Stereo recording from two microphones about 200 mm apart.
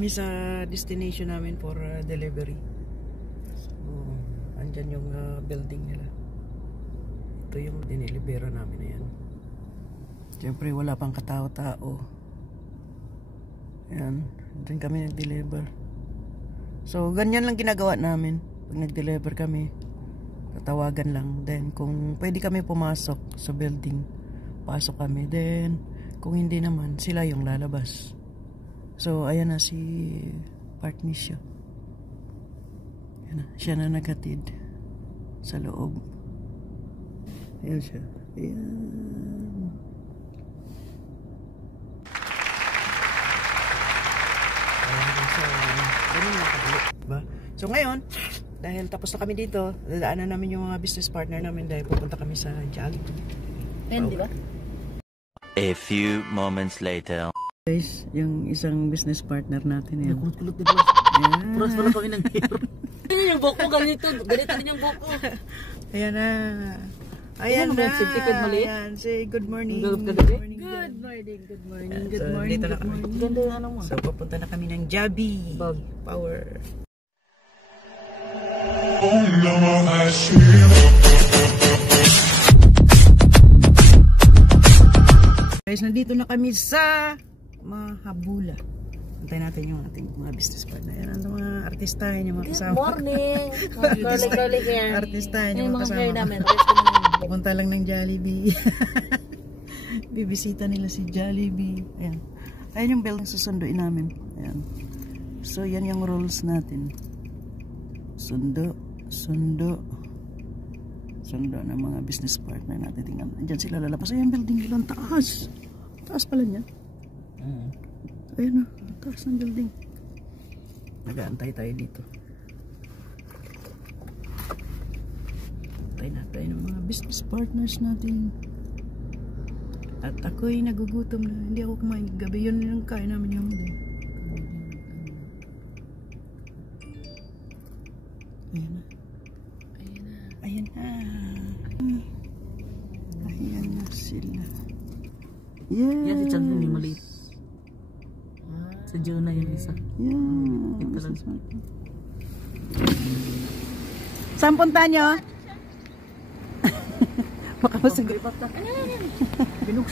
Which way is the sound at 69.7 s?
15° left (ahead or behind).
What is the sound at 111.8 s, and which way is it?
Speech, 10° right (ahead or behind).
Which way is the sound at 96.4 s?
Centre (ahead or behind).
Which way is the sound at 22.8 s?
15° right (ahead or behind).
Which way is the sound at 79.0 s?
Centre (ahead or behind).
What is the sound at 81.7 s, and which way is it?
Music, centre (ahead or behind).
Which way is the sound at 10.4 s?
15° right (ahead or behind).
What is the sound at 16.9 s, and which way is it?
Speech, 20° right (ahead or behind).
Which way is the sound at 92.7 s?
15° left (ahead or behind).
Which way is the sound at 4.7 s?
25° right (ahead or behind).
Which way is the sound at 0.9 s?
5° right (ahead or behind).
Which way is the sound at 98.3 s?
20° right (ahead or behind).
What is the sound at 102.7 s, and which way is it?
Speech, 15° right (ahead or behind).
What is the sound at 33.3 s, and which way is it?
Speech, 10° right (ahead or behind).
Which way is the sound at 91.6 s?
15° right (ahead or behind).